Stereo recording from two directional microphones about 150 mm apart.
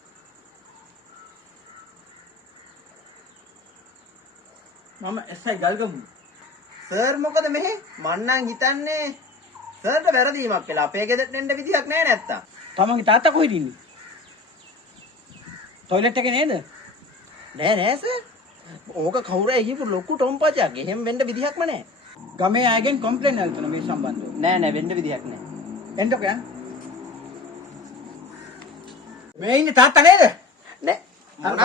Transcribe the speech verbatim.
මම එස්සයි ගල්ගමු. සර් මොකද මෙහෙ? මං නම් හිතන්නේ සර්ට වැරදීමක් වෙලා අපේ ගෙදරට එන්න විදියක් නැහැ නැත්තම්. තමන්ගේ තාත්තා කොහෙද ඉන්නේ? টয়ලට් එකේ නේද? නෑ නෑ සර්. ඕක කවුරුයි කියපු ලොකු ටොම්පචක්. එහෙම වෙන්න විදියක්ම නැහැ. ගමේ අයගෙන් කම්ප්ලේන්ට් එකක් තුන මේ සම්බන්ධව. නෑ නෑ වෙන්න විදියක් නැහැ. එන්නකෝ යන්න. මේ ඉන්නේ තාත්තා නේද? නෑ.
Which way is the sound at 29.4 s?
25° right (ahead or behind).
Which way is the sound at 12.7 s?
35° right (ahead or behind).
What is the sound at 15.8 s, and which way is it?
A man's voice, 35° right (ahead or behind).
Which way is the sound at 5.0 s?
25° right (ahead or behind).